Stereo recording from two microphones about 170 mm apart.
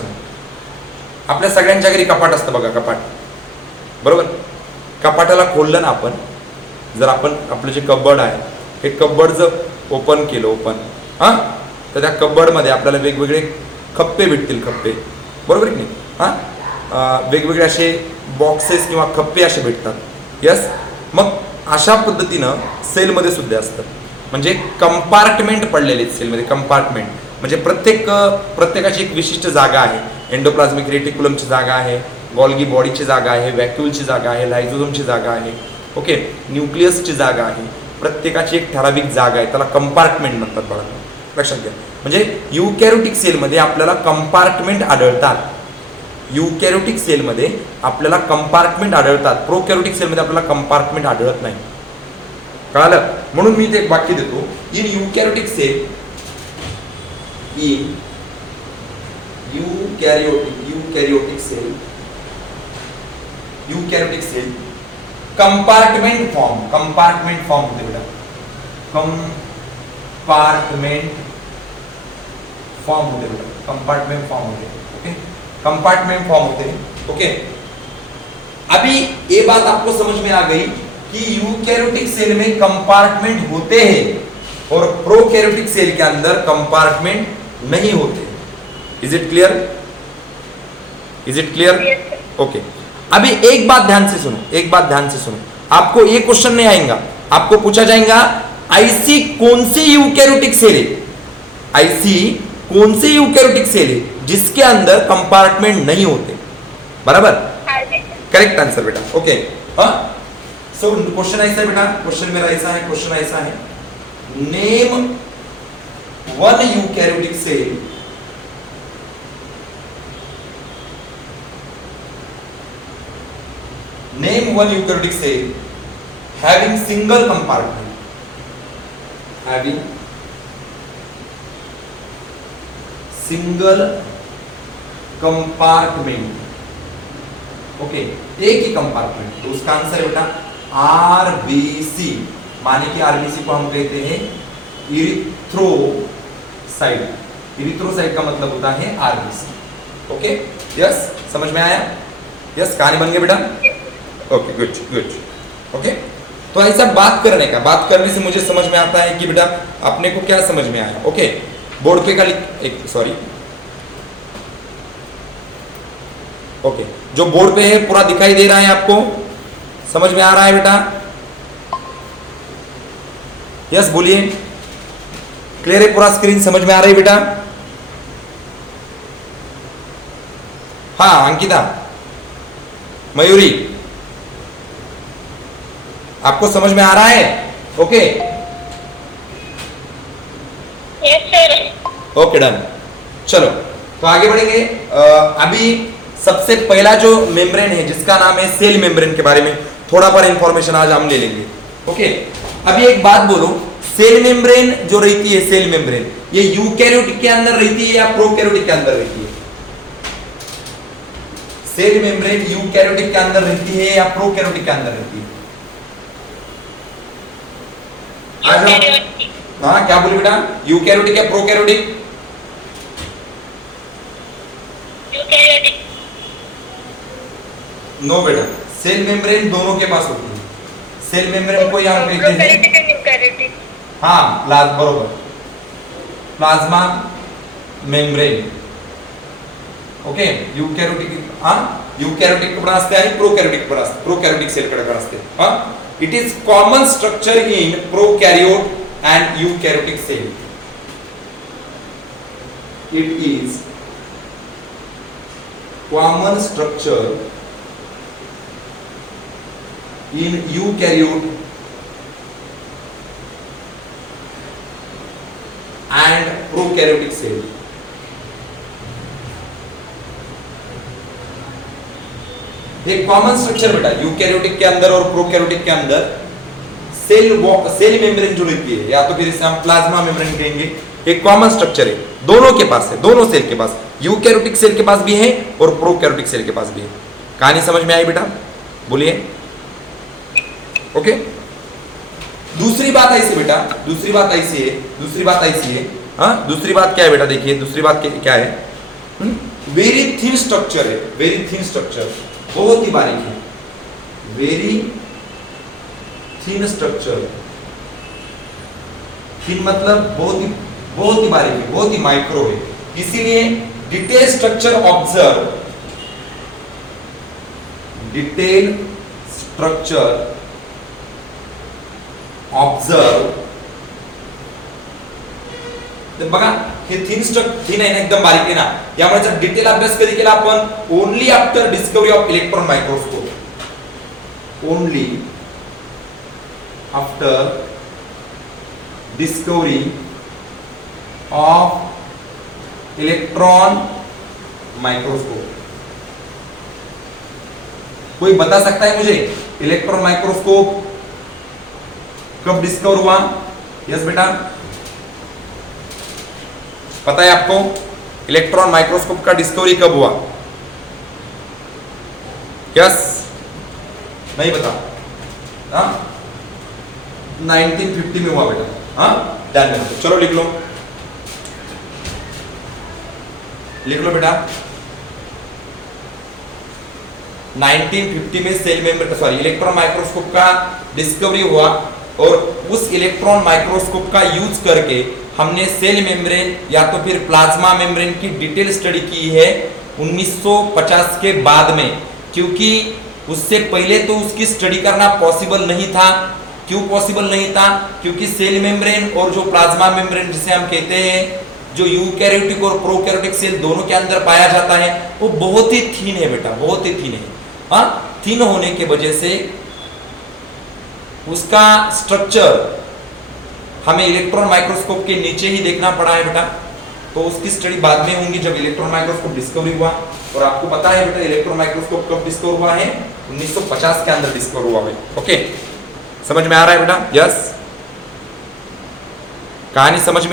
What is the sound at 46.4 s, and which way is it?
Speech, 15° right (ahead or behind).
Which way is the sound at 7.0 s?
10° right (ahead or behind).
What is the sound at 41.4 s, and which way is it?
Speech, 15° right (ahead or behind).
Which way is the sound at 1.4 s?
10° right (ahead or behind).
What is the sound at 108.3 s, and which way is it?
A man's voice, 5° right (ahead or behind).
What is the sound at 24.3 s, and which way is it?
A man's voice, 5° right (ahead or behind).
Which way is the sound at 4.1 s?
5° right (ahead or behind).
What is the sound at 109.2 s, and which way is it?
A man's voice, 25° right (ahead or behind).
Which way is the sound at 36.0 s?
Centre (ahead or behind).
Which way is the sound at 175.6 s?
10° left (ahead or behind).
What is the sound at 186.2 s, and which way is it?
A man's voice, 20° left (ahead or behind).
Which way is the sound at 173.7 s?
15° right (ahead or behind).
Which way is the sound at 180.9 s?
25° left (ahead or behind).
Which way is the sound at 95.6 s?
10° right (ahead or behind).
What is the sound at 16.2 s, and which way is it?
Speech, 15° right (ahead or behind).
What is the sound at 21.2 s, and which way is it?
Speech, 10° right (ahead or behind).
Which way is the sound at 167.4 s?
30° right (ahead or behind).